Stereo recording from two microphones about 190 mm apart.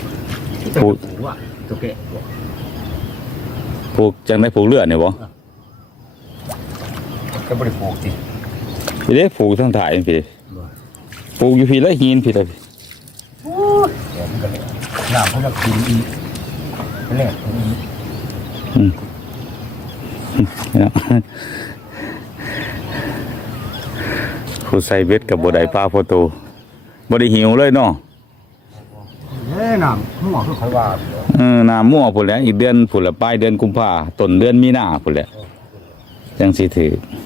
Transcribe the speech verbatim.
ผูกว่าตัวแกะผูกจังได้ผูกเลือดเนี่ยบ่ก็ไม่ได้ผูกสิพี่ได้ผูกทั้งถ่ายพี่ผูกอยู่พี่แล้วหินพี่เลยโอ้ยเดี๋ยวมันก็เลยน้ำเขาจะกินอีกแรกตรงนี้อืมผู้ใส่เบ็ดกับบัวไดปลาโฟโตบัวไดหิวเลยเนาะเอ้น้ำมั่วคือใครว่าเออน้ำมั่วผุดแล้วอีกเดือนผุดละปลายเดือนกุมภาต้นเดือนมีนาผุดแล้วจังสิถือ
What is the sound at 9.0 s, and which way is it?
Speech, 35° left (ahead or behind).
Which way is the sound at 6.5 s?
5° right (ahead or behind).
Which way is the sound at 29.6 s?
Centre (ahead or behind).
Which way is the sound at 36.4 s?
25° left (ahead or behind).